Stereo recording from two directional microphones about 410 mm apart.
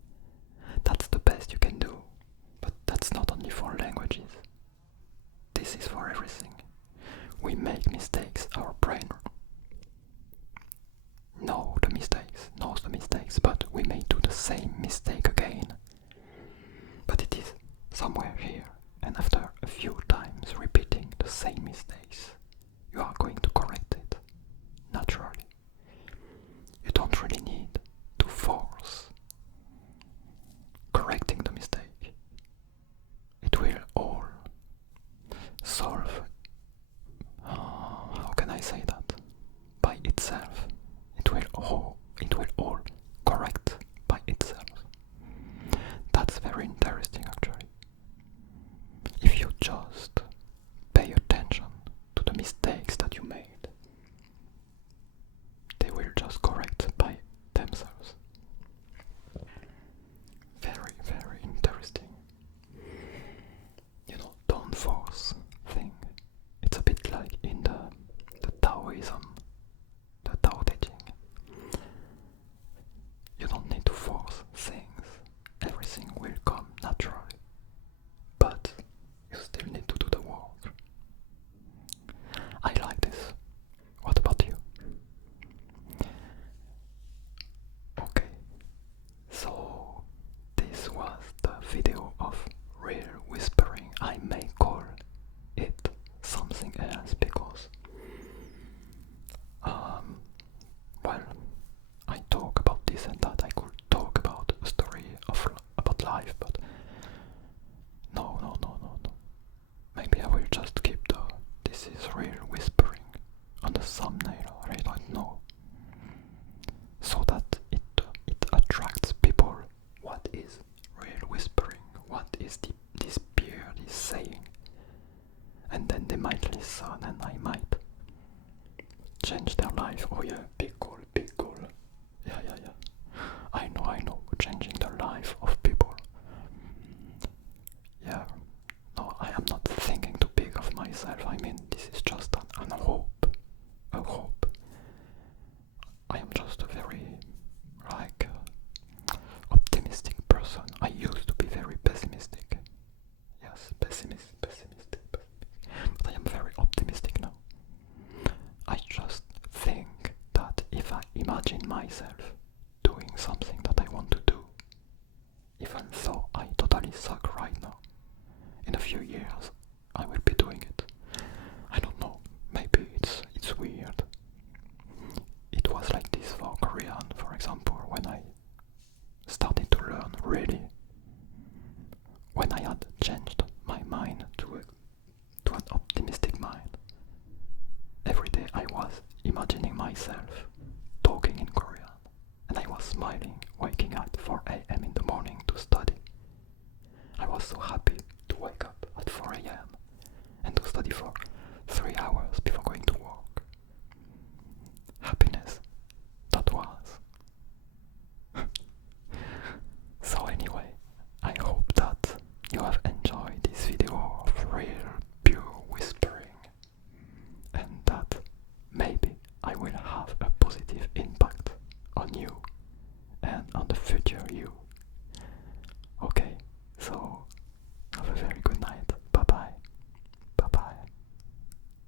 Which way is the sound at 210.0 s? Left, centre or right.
Right.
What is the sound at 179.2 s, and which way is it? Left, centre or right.
Whispering, right.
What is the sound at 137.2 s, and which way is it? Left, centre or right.
Chewing, right.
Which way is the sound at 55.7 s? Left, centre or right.
Left.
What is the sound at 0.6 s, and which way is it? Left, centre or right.
Whispering, left.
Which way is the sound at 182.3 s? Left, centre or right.
Right.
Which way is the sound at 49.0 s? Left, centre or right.
Right.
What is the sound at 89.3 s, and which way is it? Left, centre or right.
Sigh, left.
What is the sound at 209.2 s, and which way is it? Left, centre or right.
Sigh, right.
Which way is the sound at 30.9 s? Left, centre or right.
Right.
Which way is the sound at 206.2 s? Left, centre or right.
Right.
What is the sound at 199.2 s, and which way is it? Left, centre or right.
Whispering, right.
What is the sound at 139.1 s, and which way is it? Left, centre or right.
Whispering, right.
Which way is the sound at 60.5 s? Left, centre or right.
Right.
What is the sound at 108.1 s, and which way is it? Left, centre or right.
Whispering, right.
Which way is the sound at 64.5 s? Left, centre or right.
Left.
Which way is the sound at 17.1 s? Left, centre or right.
Left.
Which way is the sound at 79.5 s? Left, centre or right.
Right.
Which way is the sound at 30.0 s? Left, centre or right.
Right.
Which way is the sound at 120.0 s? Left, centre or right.
Centre.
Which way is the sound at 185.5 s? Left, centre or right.
Left.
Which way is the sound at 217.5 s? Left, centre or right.
Left.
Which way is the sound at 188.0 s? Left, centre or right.
Left.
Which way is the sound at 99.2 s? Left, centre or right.
Right.